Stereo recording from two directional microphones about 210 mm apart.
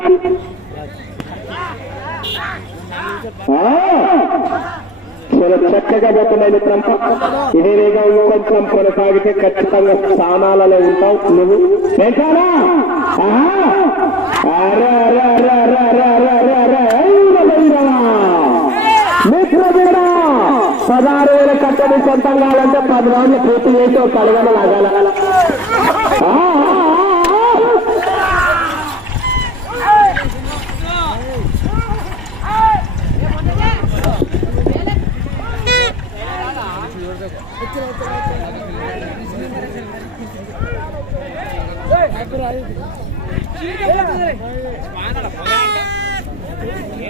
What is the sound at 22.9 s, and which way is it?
A man's voice, 15° right (ahead or behind).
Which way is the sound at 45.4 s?
55° right (ahead or behind).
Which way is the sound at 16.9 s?
35° left (ahead or behind).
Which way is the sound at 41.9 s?
40° right (ahead or behind).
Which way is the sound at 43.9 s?
45° right (ahead or behind).